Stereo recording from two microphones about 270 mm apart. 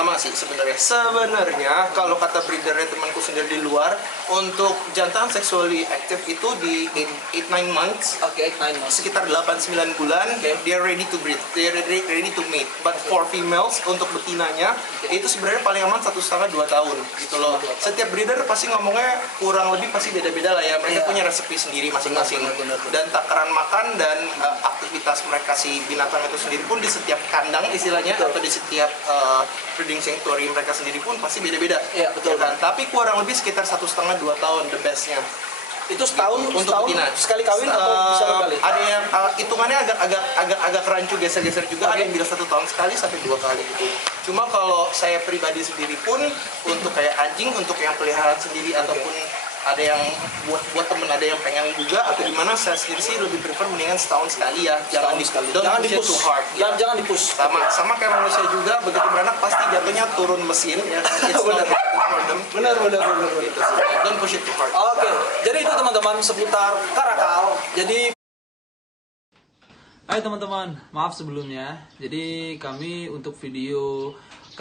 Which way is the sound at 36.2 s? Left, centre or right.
Right.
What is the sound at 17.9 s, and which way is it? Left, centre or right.
A man's voice, centre.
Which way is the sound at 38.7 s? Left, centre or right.
Centre.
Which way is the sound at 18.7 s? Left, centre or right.
Centre.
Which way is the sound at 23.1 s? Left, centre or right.
Centre.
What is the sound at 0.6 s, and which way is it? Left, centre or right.
A man's voice, centre.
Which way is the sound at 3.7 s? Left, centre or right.
Right.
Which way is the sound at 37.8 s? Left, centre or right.
Right.